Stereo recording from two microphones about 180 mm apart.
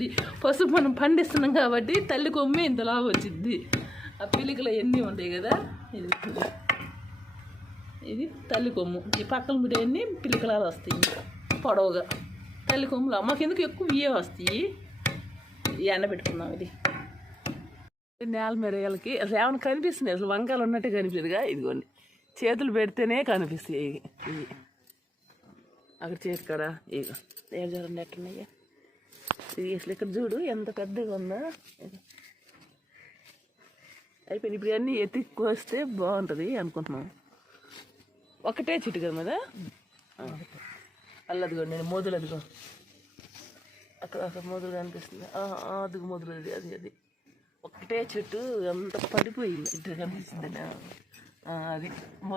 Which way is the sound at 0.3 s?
Centre (ahead or behind).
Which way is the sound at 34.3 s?
5° right (ahead or behind).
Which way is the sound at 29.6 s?
10° right (ahead or behind).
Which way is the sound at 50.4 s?
15° left (ahead or behind).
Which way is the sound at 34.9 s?
10° right (ahead or behind).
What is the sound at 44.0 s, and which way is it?
Speech, 15° left (ahead or behind).